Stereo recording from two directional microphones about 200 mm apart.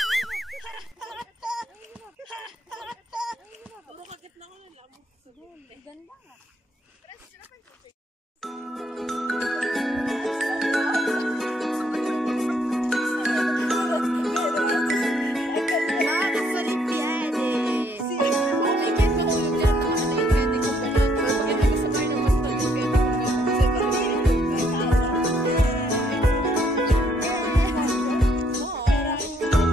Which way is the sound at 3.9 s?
35° right (ahead or behind).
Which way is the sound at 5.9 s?
5° left (ahead or behind).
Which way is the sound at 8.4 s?
Centre (ahead or behind).